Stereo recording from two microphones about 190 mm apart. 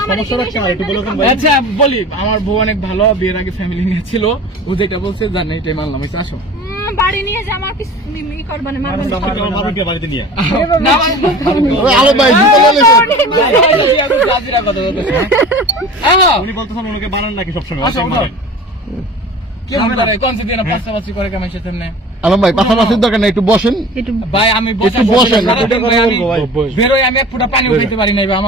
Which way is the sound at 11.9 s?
5° right (ahead or behind).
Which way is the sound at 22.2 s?
Centre (ahead or behind).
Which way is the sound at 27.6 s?
25° left (ahead or behind).